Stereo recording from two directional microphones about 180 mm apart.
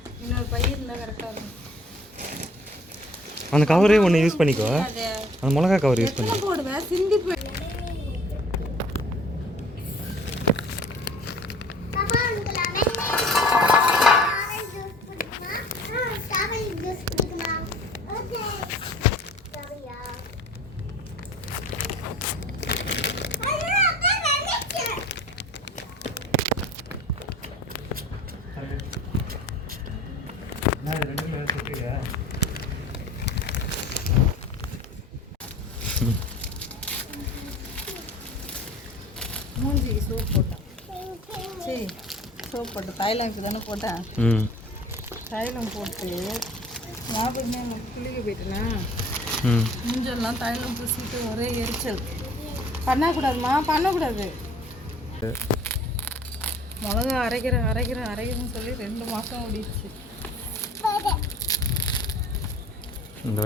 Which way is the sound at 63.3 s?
20° left (ahead or behind).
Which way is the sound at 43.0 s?
35° left (ahead or behind).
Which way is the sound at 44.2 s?
5° left (ahead or behind).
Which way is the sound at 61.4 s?
20° left (ahead or behind).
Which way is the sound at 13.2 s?
Centre (ahead or behind).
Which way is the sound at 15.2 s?
50° left (ahead or behind).